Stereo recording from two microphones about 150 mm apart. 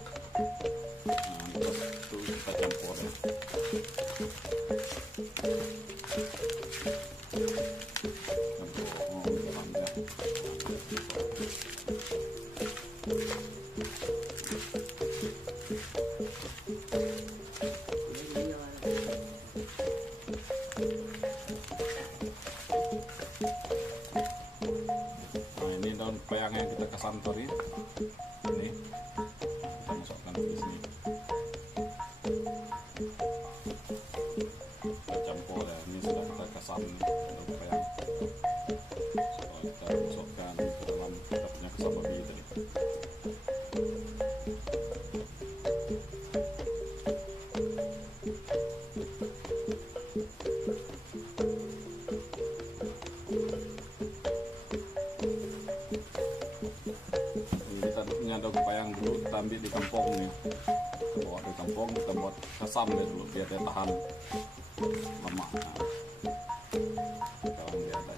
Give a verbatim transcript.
Mantap, tuh kita campur ya. Peyang yang kita kesan tadi ini kita masukkan di sini, kita campur ya. Ini sudah kita kesan daun peyang, so, kita masukkan ke dalam kita punya kesan babi tadi. Daun peyang dulu kita ambil di kampung nih, kita bawa di kampung, kita buat kesam ya dulu biar dia tahan lama. Nah, sekarang dia ada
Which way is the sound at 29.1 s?
Centre (ahead or behind).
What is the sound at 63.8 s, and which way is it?
Music, centre (ahead or behind).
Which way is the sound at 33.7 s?
Centre (ahead or behind).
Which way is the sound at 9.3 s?
Centre (ahead or behind).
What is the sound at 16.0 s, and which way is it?
Music, centre (ahead or behind).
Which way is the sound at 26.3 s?
30° left (ahead or behind).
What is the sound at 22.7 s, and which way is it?
Music, centre (ahead or behind).